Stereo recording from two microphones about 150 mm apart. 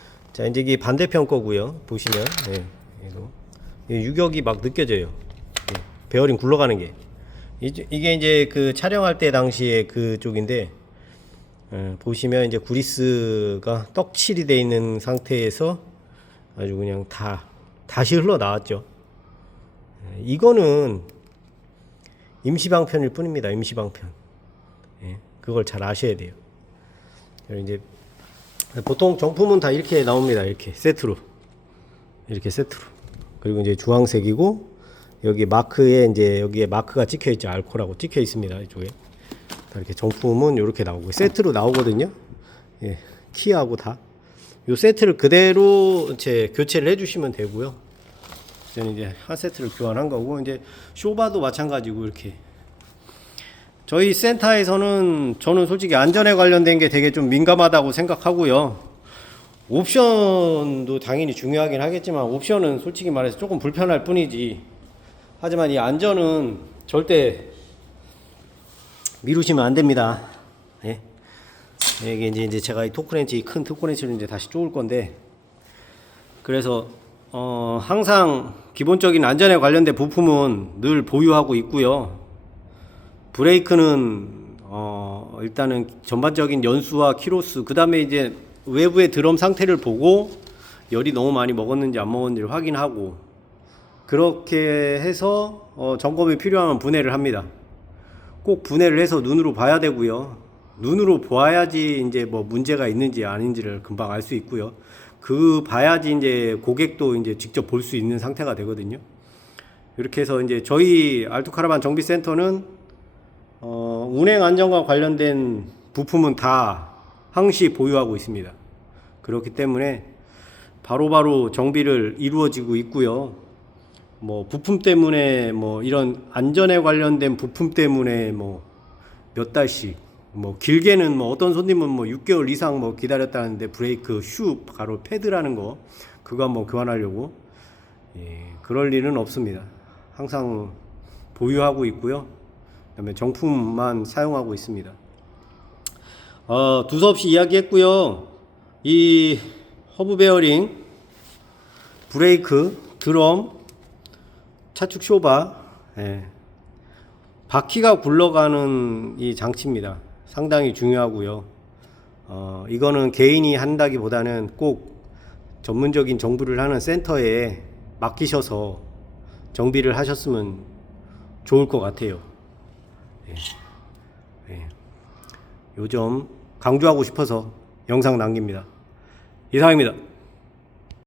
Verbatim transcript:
자, 이제 이게 반대편 거고요. 보시면 네, 유격이 막 느껴져요. 네, 베어링 굴러가는 게. 이게 이제 그 촬영할 때 당시에 그 쪽인데, 예, 보시면 이제 구리스가 떡칠이 되어 있는 상태에서 아주 그냥 다 다시 흘러 나왔죠. 예, 이거는 임시방편일 뿐입니다. 임시방편. 예, 그걸 잘 아셔야 돼요. 이제 보통 정품은 다 이렇게 나옵니다. 이렇게 세트로, 이렇게 세트로. 그리고 이제 주황색이고, 여기 마크에 이제 여기에 마크가 찍혀 있죠. 알코라고 찍혀 있습니다. 이쪽에 이렇게 정품은 이렇게 나오고 세트로 나오거든요. 예, 키하고 다 요 세트를 그대로 이제 교체를 해주시면 되고요. 저는 이제 한 세트를 교환한 거고, 이제 쇼바도 마찬가지고 이렇게. 저희 센터에서는 저는 솔직히 안전에 관련된 게 되게 좀 민감하다고 생각하고요. 옵션도 당연히 중요하긴 하겠지만 옵션은 솔직히 말해서 조금 불편할 뿐이지. 하지만 이 안전은 절대 미루시면 안 됩니다. 예. 이게 이제, 이제 제가 이 토크렌치, 큰 토크렌치를 이제 다시 쪼을 건데, 그래서, 어, 항상 기본적인 안전에 관련된 부품은 늘 보유하고 있고요. 브레이크는, 어, 일단은 전반적인 연수와 키로수, 그 다음에 이제 외부의 드럼 상태를 보고 열이 너무 많이 먹었는지 안 먹었는지를 확인하고, 그렇게 해서 어, 점검이 필요하면 분해를 합니다. 꼭 분해를 해서 눈으로 봐야 되고요. 눈으로 보아야지 이제 뭐 문제가 있는지 아닌지를 금방 알 수 있고요. 그 봐야지 이제 고객도 이제 직접 볼 수 있는 상태가 되거든요. 이렇게 해서 이제 저희 알토카라반 정비센터는 어, 운행 안전과 관련된 부품은 다 항시 보유하고 있습니다. 그렇기 때문에 바로바로 정비를 이루어지고 있고요. 뭐 부품 때문에 뭐 이런 안전에 관련된 부품 때문에 뭐 몇 달씩, 뭐 길게는 뭐 어떤 손님은 뭐 육 개월 이상 뭐 기다렸다는데 브레이크 슈 바로 패드라는 거 그거 한번 교환하려고, 예, 그럴 일은 없습니다. 항상 보유하고 있고요. 그다음에 정품만 사용하고 있습니다. 어, 두서없이 이야기했고요. 이 허브 베어링, 브레이크, 드럼, 차축 쇼바, 예, 바퀴가 굴러가는 이 장치입니다. 상당히 중요하고요. 어, 이거는 개인이 한다기보다는 꼭 전문적인 정비를 하는 센터에 맡기셔서 정비를 하셨으면 좋을 것 같아요. 예, 예. 요 점 강조하고 싶어서 영상 남깁니다. 이상입니다.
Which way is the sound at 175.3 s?
20° left (ahead or behind).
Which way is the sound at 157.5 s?
35° left (ahead or behind).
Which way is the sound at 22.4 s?
20° left (ahead or behind).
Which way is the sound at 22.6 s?
20° left (ahead or behind).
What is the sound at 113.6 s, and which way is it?
A man's voice, 35° left (ahead or behind).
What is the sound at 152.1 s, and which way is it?
Speech, 20° left (ahead or behind).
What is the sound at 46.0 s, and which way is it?
Speech, centre (ahead or behind).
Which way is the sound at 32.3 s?
20° left (ahead or behind).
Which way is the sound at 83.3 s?
10° left (ahead or behind).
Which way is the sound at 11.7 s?
15° left (ahead or behind).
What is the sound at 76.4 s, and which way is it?
A man's voice, 10° left (ahead or behind).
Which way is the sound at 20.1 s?
15° left (ahead or behind).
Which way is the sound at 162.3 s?
20° left (ahead or behind).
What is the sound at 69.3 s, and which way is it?
Speech, 35° left (ahead or behind).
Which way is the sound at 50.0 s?
20° left (ahead or behind).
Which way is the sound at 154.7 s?
30° left (ahead or behind).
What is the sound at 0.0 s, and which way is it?
Speech, 20° left (ahead or behind).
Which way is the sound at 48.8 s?
5° left (ahead or behind).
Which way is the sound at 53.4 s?
10° left (ahead or behind).